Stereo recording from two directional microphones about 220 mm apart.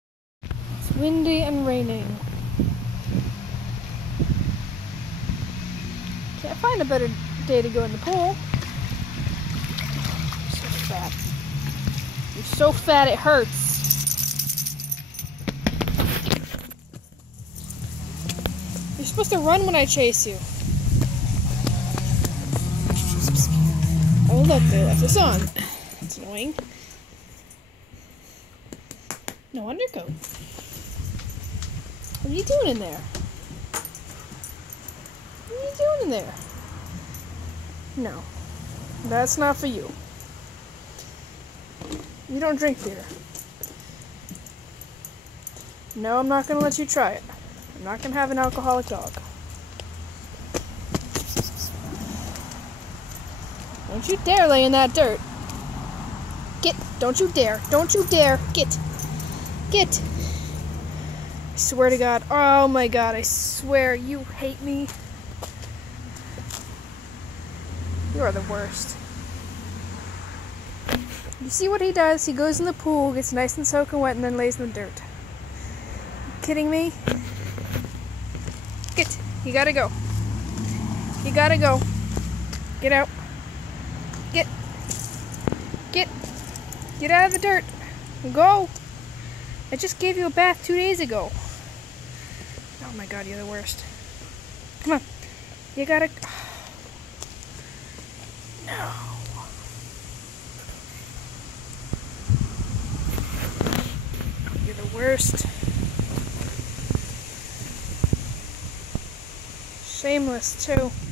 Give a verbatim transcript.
It's windy and raining. Can't find a better day to go in the pool. I'm so fat. I'm so fat it hurts. You're supposed to run when I chase you. Oh look, they left us on. That's annoying. No undercoat. What are you doing in there? What are you doing in there? No. That's not for you. You don't drink beer. No, I'm not going to let you try it. I'm not going to have an alcoholic dog. Don't you dare lay in that dirt. Get. Don't you dare. Don't you dare. Get. Get. I swear to God. Oh my God. I swear you hate me. You are the worst. You see what he does? He goes in the pool, gets nice and soaking wet, and then lays in the dirt. You kidding me? Get. You gotta go. You gotta go. Get out. Get. Get. Get out of the dirt. Go. I just gave you a bath two days ago. Oh my God, you're the worst. Come on. You gotta... No. You're the worst. Shameless, too.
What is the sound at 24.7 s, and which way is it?
Speech, 30° right (ahead or behind).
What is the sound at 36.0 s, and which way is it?
Speech, 20° right (ahead or behind).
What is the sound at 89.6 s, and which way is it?
Speech, 10° right (ahead or behind).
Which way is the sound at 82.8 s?
10° right (ahead or behind).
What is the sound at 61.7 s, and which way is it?
Speech, 15° right (ahead or behind).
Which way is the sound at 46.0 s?
15° right (ahead or behind).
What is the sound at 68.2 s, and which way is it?
Speech, 10° right (ahead or behind).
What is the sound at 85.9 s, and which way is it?
Speech, 10° right (ahead or behind).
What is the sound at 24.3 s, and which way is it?
Music, 25° right (ahead or behind).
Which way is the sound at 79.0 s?
10° right (ahead or behind).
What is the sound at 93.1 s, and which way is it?
Speech, 5° right (ahead or behind).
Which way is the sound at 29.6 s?
30° right (ahead or behind).